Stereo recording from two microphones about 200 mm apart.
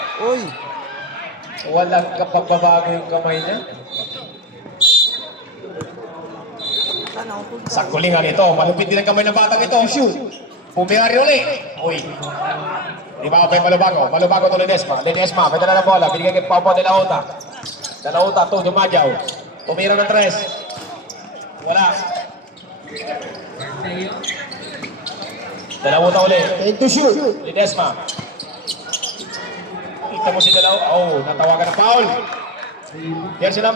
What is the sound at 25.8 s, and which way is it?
Speech, 30° right (ahead or behind).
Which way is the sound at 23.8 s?
60° left (ahead or behind).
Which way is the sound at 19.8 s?
40° right (ahead or behind).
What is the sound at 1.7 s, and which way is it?
A man's voice, 45° left (ahead or behind).